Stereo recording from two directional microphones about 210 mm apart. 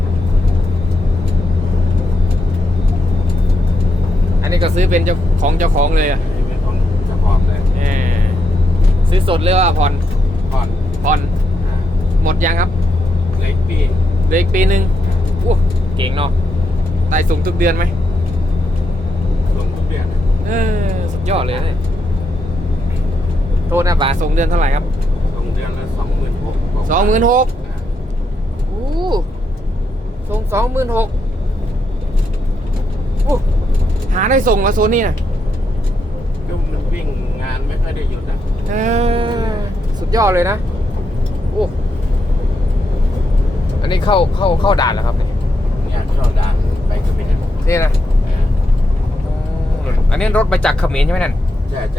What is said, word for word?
อันนี้ก็ซื้อเป็นเจ้าของเจ้าของเลยอ่ะเป็นของเจ้าของเลยเออซื้อสดหรือว่าผ่อนผ่อนผ่อนหมดยังครับเหลืออีกปีเหลืออีกปีนึงโอ้เก่งเนาะได้ส่งทุกเดือนไหมส่งทุกเดือนเออสุดยอดเลยเนี่ยโทษนะป๋าส่งเดือนเท่าไหร่ครับส่งเดือนละสองหมื่นหกสองหมื่นหกโอ้ส่งสองหมื่นหกโอ้หาได้ส่งมาโซนนี้นะก็มันวิ่งงานไม่ค่อยได้หยุดอ่ะเออสุดยอดเลยนะโอ้อันนี้เข้าเข้าเข้าด่านแล้วครับเนี่ยเนี่ยเข้าด่านไปเขมรนี่นะอันนี้รถมาจากเขมรใช่ไหมนั่นใช่จาก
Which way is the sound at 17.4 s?
40° right (ahead or behind).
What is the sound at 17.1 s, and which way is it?
Speech, 40° right (ahead or behind).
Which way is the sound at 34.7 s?
40° right (ahead or behind).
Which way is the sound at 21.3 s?
25° right (ahead or behind).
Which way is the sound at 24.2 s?
35° right (ahead or behind).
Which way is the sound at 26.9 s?
35° right (ahead or behind).